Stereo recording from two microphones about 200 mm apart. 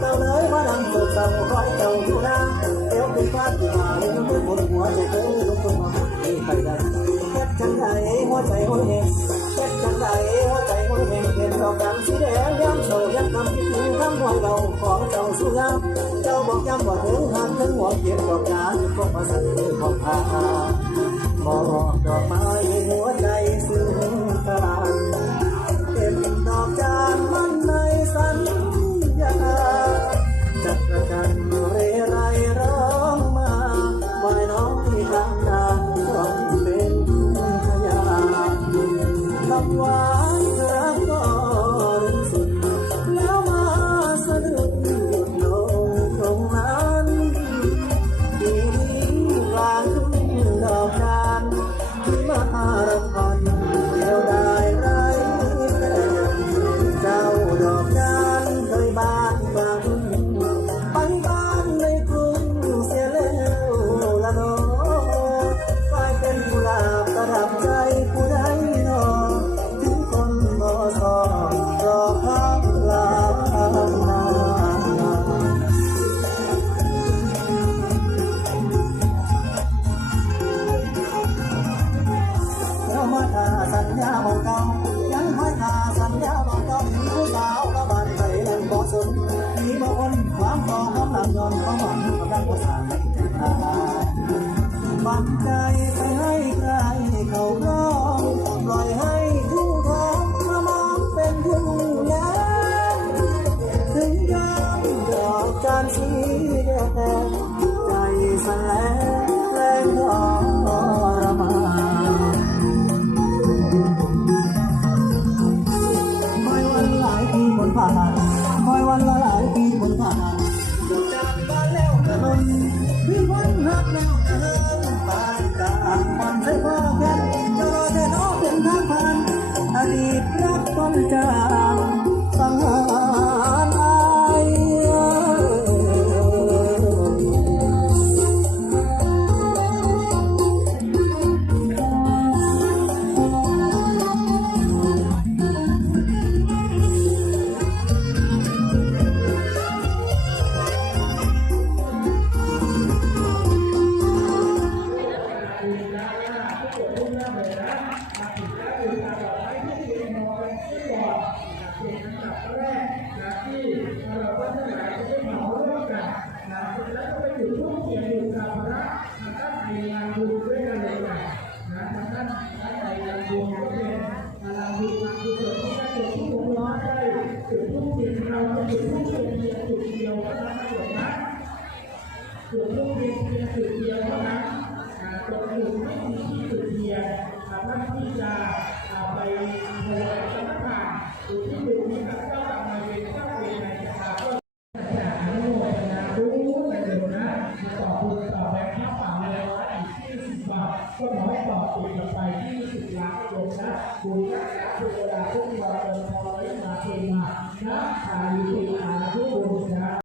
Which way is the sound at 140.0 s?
25° right (ahead or behind).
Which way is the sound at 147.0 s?
25° right (ahead or behind).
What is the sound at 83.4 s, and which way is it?
Music, 15° left (ahead or behind).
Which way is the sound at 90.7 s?
15° left (ahead or behind).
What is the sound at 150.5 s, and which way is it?
Music, 15° left (ahead or behind).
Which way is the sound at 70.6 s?
15° left (ahead or behind).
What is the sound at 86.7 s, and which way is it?
Music, 15° left (ahead or behind).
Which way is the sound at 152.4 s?
20° left (ahead or behind).